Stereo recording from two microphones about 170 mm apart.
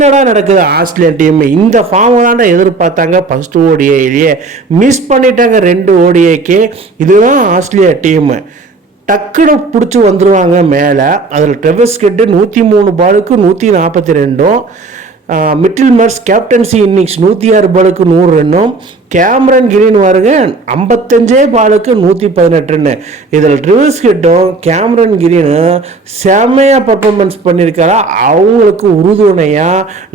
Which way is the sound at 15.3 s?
55° right (ahead or behind).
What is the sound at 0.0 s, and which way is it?
A man's voice, 45° right (ahead or behind).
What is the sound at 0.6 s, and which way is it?
A man's voice, 65° right (ahead or behind).